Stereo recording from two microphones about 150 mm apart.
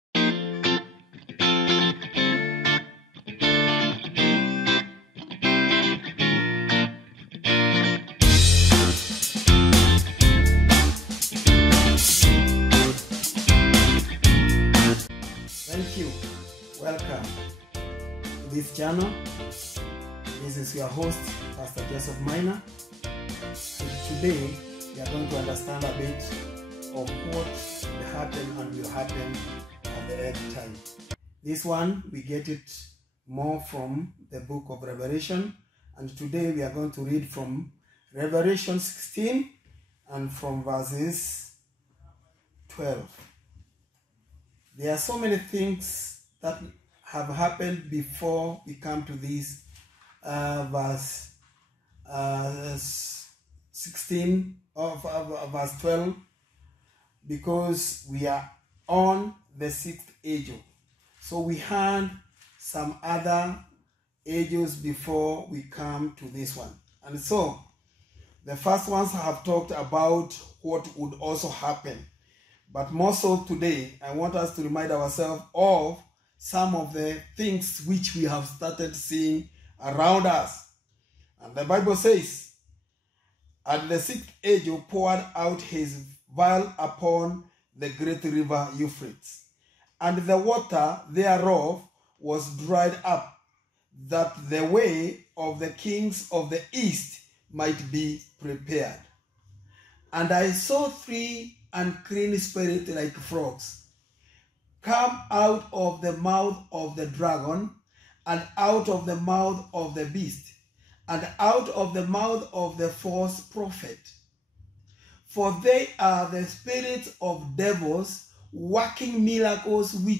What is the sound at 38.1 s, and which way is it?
Speech, 15° right (ahead or behind).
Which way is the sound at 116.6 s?
5° right (ahead or behind).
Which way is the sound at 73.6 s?
5° right (ahead or behind).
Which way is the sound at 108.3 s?
10° right (ahead or behind).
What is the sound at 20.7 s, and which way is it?
Speech, centre (ahead or behind).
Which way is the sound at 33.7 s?
20° right (ahead or behind).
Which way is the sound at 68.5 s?
5° right (ahead or behind).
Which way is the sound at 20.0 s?
Centre (ahead or behind).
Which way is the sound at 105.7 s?
5° right (ahead or behind).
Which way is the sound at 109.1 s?
5° right (ahead or behind).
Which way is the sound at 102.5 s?
5° right (ahead or behind).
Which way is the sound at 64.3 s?
15° right (ahead or behind).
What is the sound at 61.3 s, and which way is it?
Speech, 20° right (ahead or behind).